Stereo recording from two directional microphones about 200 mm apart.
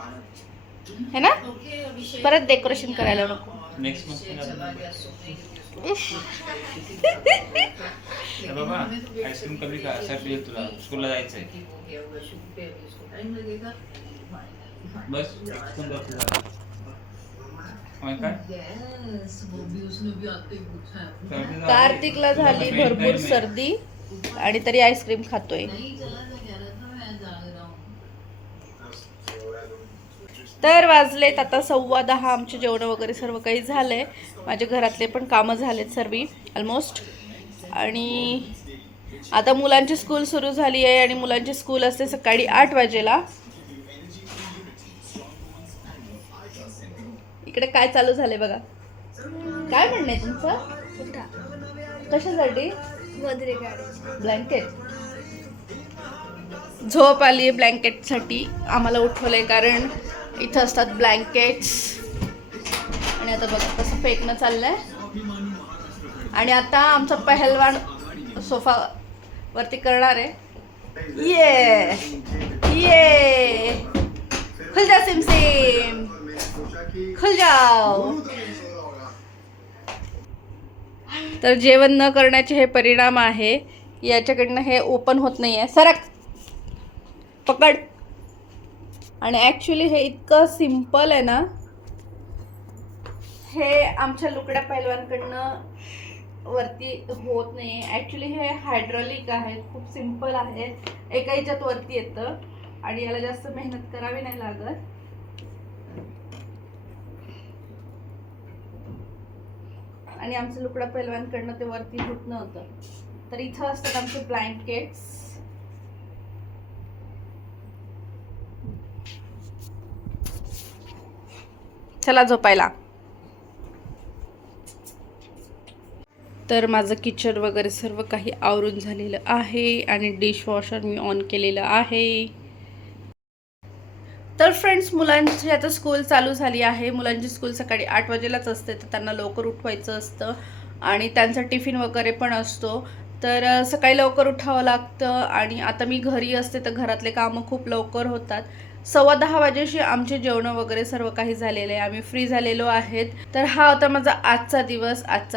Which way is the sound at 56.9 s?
Centre (ahead or behind).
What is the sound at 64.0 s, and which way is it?
A woman's voice, 25° left (ahead or behind).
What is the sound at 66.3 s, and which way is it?
A woman's voice, 15° left (ahead or behind).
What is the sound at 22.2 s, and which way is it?
A woman's voice, 40° left (ahead or behind).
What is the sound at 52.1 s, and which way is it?
A woman's voice, 30° left (ahead or behind).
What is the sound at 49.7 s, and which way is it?
A woman's voice, 30° left (ahead or behind).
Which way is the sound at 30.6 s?
5° left (ahead or behind).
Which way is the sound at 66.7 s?
15° left (ahead or behind).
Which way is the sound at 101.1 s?
5° right (ahead or behind).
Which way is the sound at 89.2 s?
30° left (ahead or behind).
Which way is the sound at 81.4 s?
5° left (ahead or behind).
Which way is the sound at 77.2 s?
10° left (ahead or behind).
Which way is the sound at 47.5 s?
40° left (ahead or behind).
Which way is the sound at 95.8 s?
5° right (ahead or behind).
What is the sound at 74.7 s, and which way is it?
Speech, 10° left (ahead or behind).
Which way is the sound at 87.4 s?
10° left (ahead or behind).